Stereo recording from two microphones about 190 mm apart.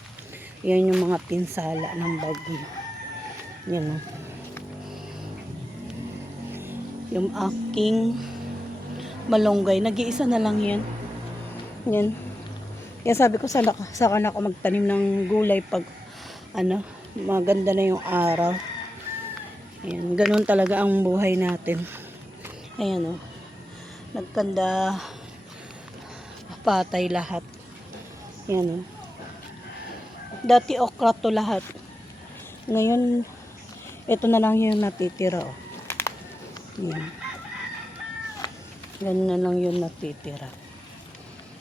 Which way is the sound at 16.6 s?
5° right (ahead or behind).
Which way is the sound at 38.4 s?
20° left (ahead or behind).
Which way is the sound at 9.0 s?
Centre (ahead or behind).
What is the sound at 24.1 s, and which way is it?
Speech, centre (ahead or behind).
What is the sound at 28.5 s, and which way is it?
Speech, 15° right (ahead or behind).